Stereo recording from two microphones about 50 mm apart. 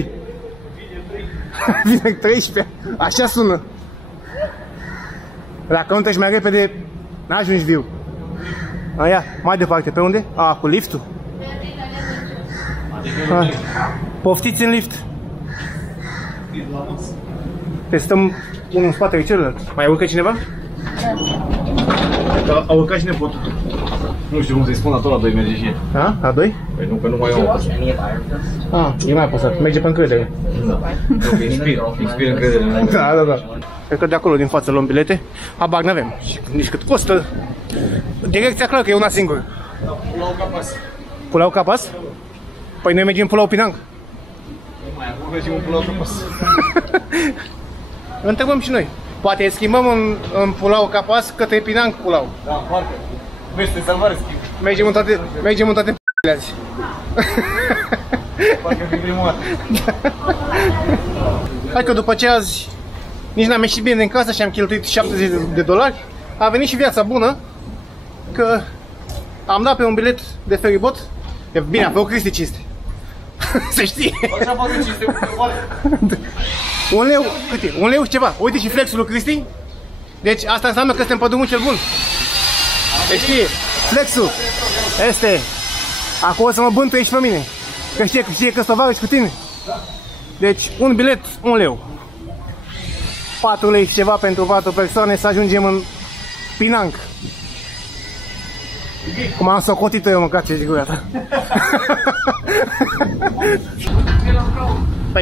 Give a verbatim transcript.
Vine treisprezece. Așa sună. Dacă nu treci mai repede, n-ajungi viu. Aia, mai departe, pe unde? A, cu liftul. A, poftiți în lift. Deci stăm unul în spatele celălalt. Mai a urcat cineva? Da. A urcat și nepotul. Nu știu cum să-i spun la tot la doi merge și el. A? La doi? Păi nu, că nu mai au. A, e mai apăsat. Merge pe încredere. Da. Expiră, expiră încredere. Da, da, da. Cred că de acolo, din față, luăm bilete. Habar n-avem. Nici cât costă. Direcția clar că e una singură. Da, Pulau Capas. Pulau Capas? Păi noi mergem Pulau Pinang. Nu mai acum mergem în Pulau Capas. Întrebăm și noi. Poate schimbăm în, în Pulau Capas către Pinang Pulau. Da, foarte. Vezi, te salvare schimb. Mergem în toate, mergem în toate p***le azi. Parcă fi prima dată. Hai că după ce azi nici n-am ieșit bine din casă și am cheltuit șaptezeci de dolari, a venit și viața bună, că am dat pe un bilet de feribot. Bine, am făcut Cristi cinste. Se știe. Așa fac cinste cu un leu, uite, un leu și ceva. Uite și flexul lui Cristi. Deci asta înseamnă că suntem pe drumul cel bun. Se știe, flexul. Este. Acum o să mă bântuiești pe mine. Că știe, știe că stovară și cu tine. Deci, un bilet, un leu. patru lei și ceva pentru patru persoane să ajungem în Pinang. Cum am socotit-o eu, mâncat ce zic gura ta.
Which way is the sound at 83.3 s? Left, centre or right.
Centre.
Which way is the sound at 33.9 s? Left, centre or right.
Right.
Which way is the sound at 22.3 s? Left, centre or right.
Centre.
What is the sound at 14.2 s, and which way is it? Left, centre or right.
Speech, left.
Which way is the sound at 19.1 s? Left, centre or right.
Left.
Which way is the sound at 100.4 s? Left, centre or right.
Left.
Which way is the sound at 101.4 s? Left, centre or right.
Left.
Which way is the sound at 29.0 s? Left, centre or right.
Left.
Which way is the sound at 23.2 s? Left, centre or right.
Centre.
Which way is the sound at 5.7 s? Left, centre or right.
Left.